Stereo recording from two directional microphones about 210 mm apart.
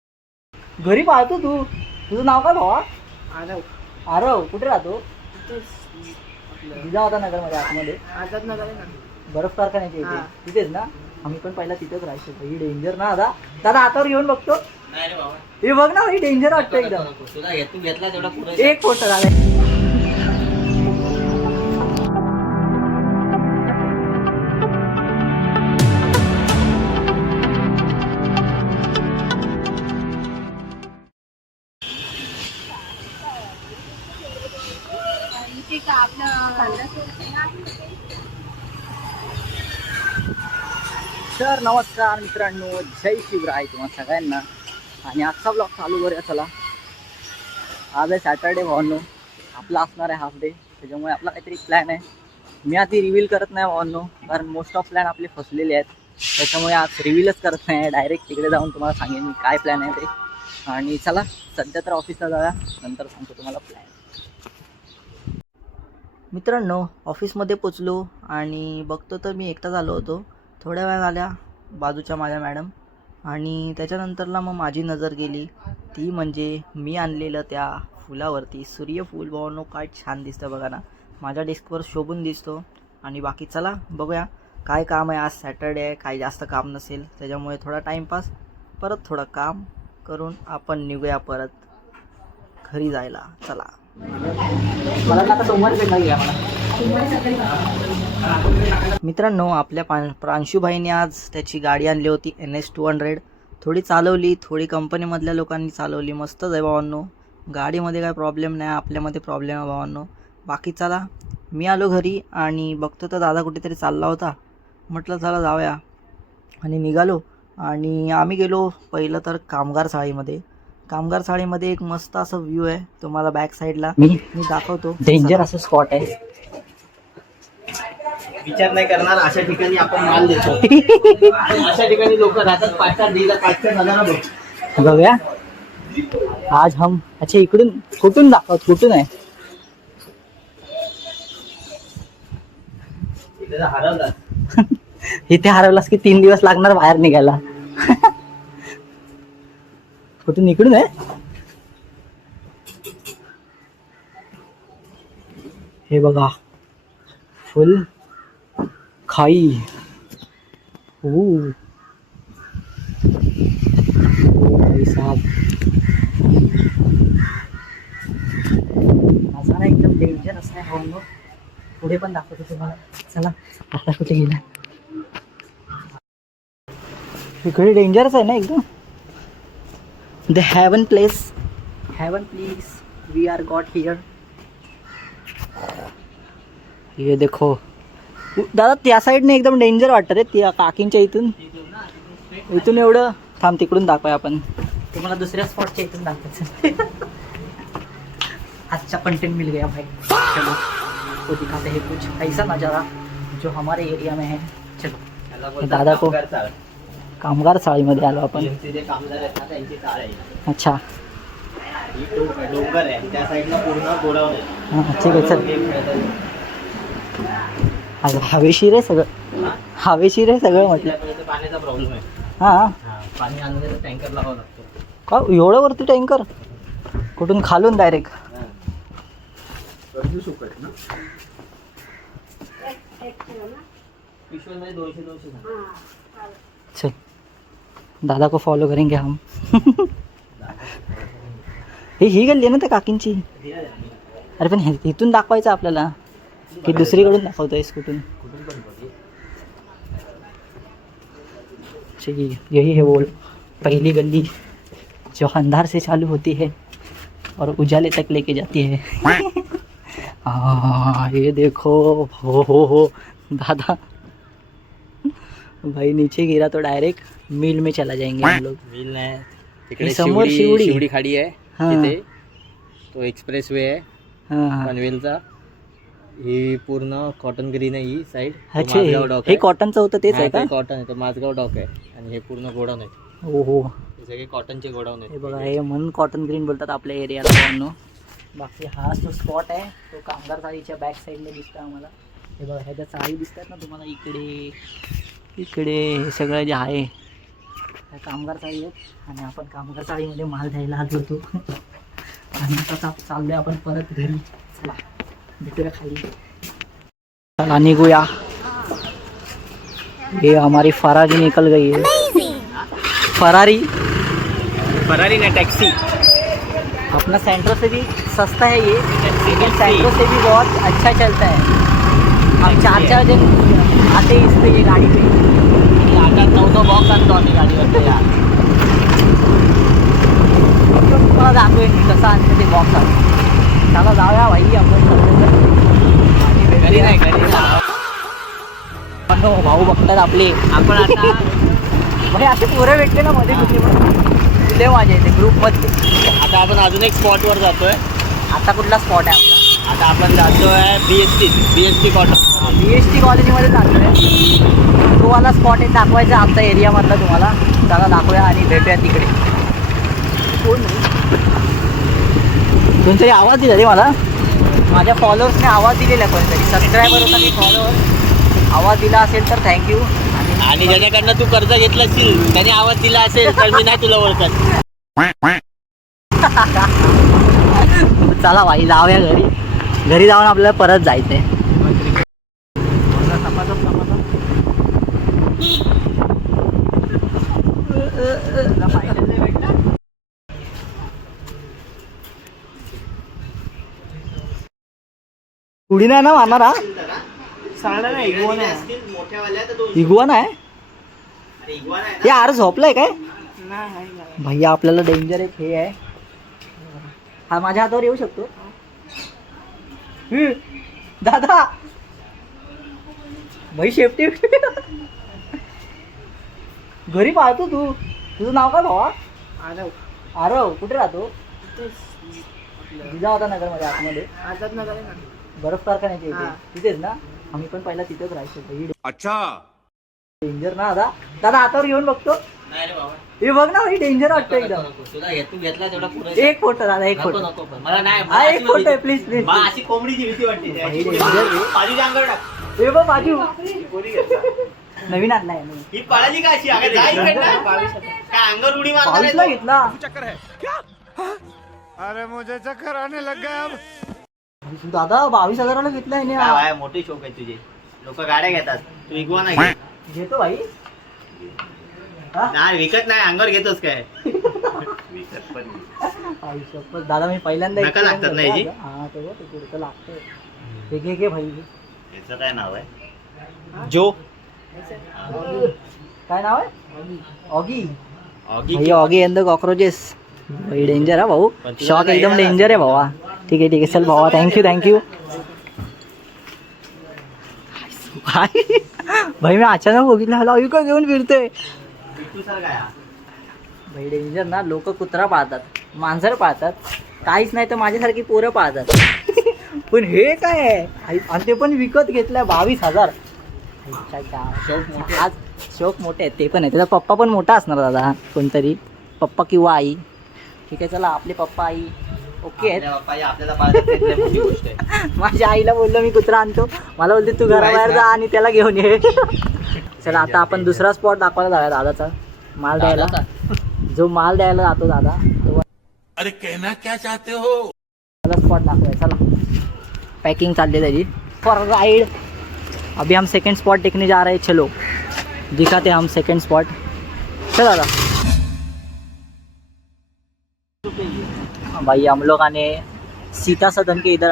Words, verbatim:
घरी पाहतो तू. तुझं नाव काय भावा? आरव. आरव कुठे राहतो? जिजामाता नगरमध्ये आतमध्ये. आझाद नगर आहे ना, बर्फ कारखान्याच्या इथे. तिथेच ना? आम्ही पण पहिला तिथेच राहायचो. ही डेंजर ना दादा. दादा हातावर घेऊन बघतो. हे बघ ना, ही डेंजर वाटतं एकदम. तू घेतला तेवढा एक फोटो झाला. तर नमस्कार मित्रांनो, जय शिवराय तुम्हा सगळ्यांना. आणि आजचा ब्लॉग चालू करूया. चला, आज आहे सॅटर्डे भावांनो. आपला असणार आहे हाफ डे, त्याच्यामुळे आपला काहीतरी प्लॅन आहे. मी आधी रिव्हील करत नाही भावांनो, कारण मोस्ट ऑफ प्लॅन आपले फसलेले आहेत. त्याच्यामुळे आज रिव्हीलच करत नाही, डायरेक्ट तिकडे जाऊन तुम्हाला सांगेन मी काय प्लॅन आहे ते. आणि चला सध्या तर ऑफिसला जाऊया, नंतर सांगतो तुम्हाला प्लॅन. मित्रांनो ऑफिसमध्ये पोचलो आणि बघतो तर मी एकटाच आलो होतो. थोड्या वेळ आल्या बाजूच्या माझ्या मॅडम, आणि त्याच्यानंतरला मग माझी नजर गेली ती म्हणजे मी आणलेलं त्या फुलावरती. सूर्यफूल भावांनो काय छान दिसतं बघा ना, माझ्या डेस्कवर शोभून दिसतो. आणि बाकी चला बघूया काय काम आहे. आज सॅटर्डे आहे, काही जास्त काम नसेल, त्याच्यामुळे थोडा टाईमपास, परत थोडं काम करून आपण निघूया परत घरी जायला. चला. मला आता सोमवारी भेटायला घ्या मला. मित्रांनो आपल्या पा प्रांशुभाईने आज त्याची गाडी आणली होती एन एस टू हंड्रेड. थोडी चालवली, थोडी कंपनीमधल्या लोकांनी चालवली. मस्तच आहे भावांनो, गाडीमध्ये काय प्रॉब्लेम नाही, आपल्यामध्ये प्रॉब्लेम आहे भावांनो. बाकी चला मी आलो घरी आणि बघतो तर दादा कुठेतरी चालला होता. म्हटलं चला जाऊया आणि निघालो. आणि आम्ही गेलो पहिलं तर कामगार चाळीमध्ये. कामगार चाळीमध्ये एक मस्त असं व्ह्यू आहे, तुम्हाला बॅक साईडला मी मी दाखवतो. डेंजर असं स्पॉट आहे, विचार नाही करणार अशा ठिकाणी आपण माल देतो. अशा ठिकाणी लोक राहतात. पाच चार दिला पाच चार हजार बघ बघूया आज हम. अच्छा इकडून कुठून दाखवत, कुठून आहे हरवलास? इथे हरवलास की तीन दिवस लागणार बाहेर निघायला. कुठून? इकडून आहे. हे बघा फुल खाई. ओ भाई साहब, नजारा एकदम डेंजर असं आहे भावांनो. पुढे पण दाखवतो तुम्हाला. चला आता कुठे गेला? इकडे डेंजरच आहे ना एकदम. The haven place, haven please, we R got here. ये देखो दादा, त्या साईडने एकदम डेंजर वाटतं रे, त्या काकींच्या इथून. इथून एवढं थांब, तिकडून दाखवाय आपण. तुम्हाला दुसऱ्या स्पॉटच्या इथून दाखवायचं. अच्छा कंटेंट मिल गया भाई. चलो तो दिखाते हैं कुछ ऐसा नज़ारा जो हमारे एरिया में है. चलो दादा को कामगार चाळीमध्ये आलो आपण. अच्छा डोंगर आहे त्या साईडला पूर्ण गोडाऊन आहे. हां ठीक आहे चल. आज हवेशीर आहे सगळं, हवेशीर आहे सगळं म्हटलं. पाण्याचा प्रॉब्लेम आहे. हां पाणी आणण्याचा टँकर लावावा लागतो. का एवढं वरती टँकर? कुठून? खालून डायरेक्ट? चल दादा को फॉलो करेंगे हम. हे ही गल्ली आहे ना त्या काकींची. अरे पण इथून दाखवायचं आपल्याला की दुसरीकडून दाखवतोयस? कुठून? चलिए यही है वो पहली गली जो अंधार से चालू होती है और उजाले तक लेके जाती है. हाँ ये देखो, हो हो हो दादा भाई नीचे गिरा तो डायरेक्ट मिल में चला जाएंगे हम लोग. मिल है समोर, शिवडी शिवडी खाडी आहे तिथे. तो एक्सप्रेस वे आहे पनवेलचा. ही पूर्ण कॉटन ग्रीन आहे ही साईड. अच्छा, हे कॉटनचं होतं तेच आहे का? कॉटन आहे, तो माझगाव डॉक आहे आणि हे पूर्ण गोडाऊन आहे. हो हो, हे सगळे कॉटनचे गोडाऊन आहे. हे बघा, हे म्हणून कॉटन ग्रीन बोलतात आपल्या एरियाला म्हणून. बाकी हा जो स्पॉट आहे तो कामगार चाळीच्या बॅक साईडला दिसतो आम्हाला. हे बघा, ह्याच्या चाळी दिसतात ना तुम्हाला इकडे इकडे, हे सगळं जे आहे कामगार चाळी आहेत. आणि आपण कामगार चाळीमध्ये माल द्यायला आलो होतो आणि आता चाललोय आपण परत घरी. चला भेटूया खाली, चला निघूया. ये हमारी फरारी निकल गई है. फरारी फरारी ना टैक्सी. अपना सेंट्रो से भी सस्ता है ये, लेकिन सेंट्रो से भी बहुत अच्छा चलता है. हम चार चार जन आते इस पे, ये गाड़ी पे आता नौ नौ बॉक्स आणतो आम्ही गाडीवर. यार तुम्हाला दाखवेन कसं आणतं ते बॉक्स आणतो. चला जाऊया भाई आपण घरी. नाही घरी भाऊ बघतात आपले. आपण आता म्हणजे असे पोरं भेटले ना मध्ये कुठे तुले माझ्या इथे ग्रुपमध्ये. आता आपण अजून एक स्पॉटवर जातोय. आता कुठला स्पॉट आहे आपला? आता आपण जातोय बी एस टी बी एस टी कॉटन बी एस टी कॉलनीमध्ये जातोय. तो वाला स्पॉट आहे दाखवायचा आमचा एरियामधला तुम्हाला. चला दाखवूया आणि भेटूया तिकडे. कोण कोणतरी आवाज दिला रे मला. माझ्या फॉलोअर्सने आवाज दिलेला, कोणतरी सबस्क्रायबर होता की फॉलोअर आवाज दिला असेल तर थँक्यू. आणि ज्याच्याकडनं तू कर्ज घेतलं असेल त्याने आवाज दिला असेल तर मी नाही तुला ओळखत. चला भाई जाऊया घरी. घरी जाऊन आपल्याला परत जायचंय. उडी नाही ना मारणार. हा इगुआना आहे. हे आर झोपलाय काय भैया? आपल्याला डेंजर एक हे आहे. हा माझ्या हातावर येऊ शकतो दादा भाई. शेफ्टी घरी पाहतो तू. तुझं नाव काय भावा? आरव. आरव कुठे राहतो? जिजामाता नगर मध्ये आतमध्ये. आझाद नगर आहे ना, बर्फ कारखान्याच्या इथे. तिथेच ना? आम्ही पण पहिला तिथेच राहायचो. अच्छा, डेंजर ना दादा. दादा हातावर घेऊन बघतो. हे बघ ना भाई, डेंजर वाटतं एकदम. तू घेतला तेवढा एक फोटो दादा, एक फोटो. मला नाही, एक फोटो आहे प्लीज प्लीज. अशी कोंबडीची भीती वाटते. हे बघ बाजू नवीन आणलाय. ही पळाली का अशी? काय अंगावर उडी मारला घेतला? चक्कर है क्या? अरे मुझे चक्कर आने लग गया. दादा बावीस हजाराला घेतलाय ना. मोठी शौक आहे तुझे. लोक गाड्या घेतात, तू इगुआना घे. घेतो भाई. नाही विकत नाही, अंगावर घेतोस काय? विकत पण दादा मी पहिल्यांदा नका लागतात नाही जी. हा तेव्हा ते कुठं लागतं. हे घे घे भाई. याचं काय नाव आहे? जो काय नाव आहे? Oggy. Oggy Oggy end the cockroaches. भाई डेंजर आहे भाऊ. शॉक एकदम डेंजर आहे भावा. ठीक आहे ठीक आहे, चल भावा. थँक्यू थँक्यू भाई. मी अचानक बघितलं हला का घेऊन फिरतोय भाई. डेंजर ना. लोक कुत्रा पाळतात, मांजर पाळतात, काहीच नाही तर माझ्यासारखी पोरं पाळतात. पण हे काय आहे? आणि ते पण विकत घेतलंय बावीस हजार. आज शौक मोठे आहेत ते पण आहे. त्याचा पप्पा पण मोठा असणार दादा, कोणतरी पप्पा किंवा आई. ठीक आहे चला, आपले पप्पा आई ओके आहेत. माझ्या आईला बोललो मी कुत्रा आणतो, मला बोलते तू घराबाहेर जा आणि त्याला घेऊन ये. चला आता आपण दुसरा स्पॉट दाखवायला जाऊया दादाचा माल द्यायला. जो माल द्यायला जातो दादा तो. अरे कहना क्या चाहते हो? मला स्पॉट दाखवूया. चला पैकिंग चालली त्याची. फॉर राइड अभी हम सेकंड स्पॉट देखने जा रहे हैं. चलो दिखाते हम सेकंड स्पॉट. चलो दादा. भाई हम लोग आने सीता सदन के इधर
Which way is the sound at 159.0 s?
5° right (ahead or behind).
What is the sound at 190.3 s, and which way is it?
Speech, 20° right (ahead or behind).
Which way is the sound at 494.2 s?
Centre (ahead or behind).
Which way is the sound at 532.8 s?
10° left (ahead or behind).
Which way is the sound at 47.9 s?
5° right (ahead or behind).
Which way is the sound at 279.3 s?
10° right (ahead or behind).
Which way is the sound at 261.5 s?
15° left (ahead or behind).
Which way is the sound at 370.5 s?
30° right (ahead or behind).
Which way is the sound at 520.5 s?
Centre (ahead or behind).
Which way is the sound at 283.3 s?
15° right (ahead or behind).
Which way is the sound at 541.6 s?
5° left (ahead or behind).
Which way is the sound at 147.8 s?
10° left (ahead or behind).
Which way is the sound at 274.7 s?
50° right (ahead or behind).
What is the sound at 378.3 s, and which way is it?
Speech, 15° left (ahead or behind).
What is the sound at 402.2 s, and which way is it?
Speech, 5° left (ahead or behind).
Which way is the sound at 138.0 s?
20° left (ahead or behind).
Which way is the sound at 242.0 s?
10° left (ahead or behind).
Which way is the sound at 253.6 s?
Centre (ahead or behind).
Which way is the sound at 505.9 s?
50° right (ahead or behind).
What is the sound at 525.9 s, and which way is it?
A man's voice, centre (ahead or behind).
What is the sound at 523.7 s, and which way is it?
Speech, 10° right (ahead or behind).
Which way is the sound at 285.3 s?
10° right (ahead or behind).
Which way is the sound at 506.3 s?
30° right (ahead or behind).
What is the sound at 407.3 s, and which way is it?
Speech, 5° left (ahead or behind).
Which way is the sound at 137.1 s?
25° right (ahead or behind).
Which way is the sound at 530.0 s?
10° left (ahead or behind).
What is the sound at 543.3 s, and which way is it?
Speech, 15° left (ahead or behind).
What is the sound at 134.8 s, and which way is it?
Speech, 10° left (ahead or behind).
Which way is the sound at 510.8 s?
5° right (ahead or behind).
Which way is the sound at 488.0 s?
Centre (ahead or behind).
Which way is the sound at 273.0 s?
45° right (ahead or behind).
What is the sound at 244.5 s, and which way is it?
Speech, centre (ahead or behind).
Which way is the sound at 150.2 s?
20° left (ahead or behind).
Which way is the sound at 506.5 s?
15° right (ahead or behind).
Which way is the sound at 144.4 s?
10° left (ahead or behind).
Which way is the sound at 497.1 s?
5° right (ahead or behind).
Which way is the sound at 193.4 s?
10° left (ahead or behind).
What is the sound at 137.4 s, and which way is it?
Speech, 5° right (ahead or behind).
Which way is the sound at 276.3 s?
55° right (ahead or behind).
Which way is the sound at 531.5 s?
30° left (ahead or behind).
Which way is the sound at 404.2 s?
10° left (ahead or behind).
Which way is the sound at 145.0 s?
Centre (ahead or behind).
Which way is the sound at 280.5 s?
45° right (ahead or behind).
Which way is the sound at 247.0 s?
25° left (ahead or behind).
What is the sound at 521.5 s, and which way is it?
Speech, 10° right (ahead or behind).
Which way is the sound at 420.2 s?
10° left (ahead or behind).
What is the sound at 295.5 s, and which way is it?
Speech, 5° left (ahead or behind).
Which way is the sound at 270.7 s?
45° right (ahead or behind).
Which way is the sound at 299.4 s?
10° right (ahead or behind).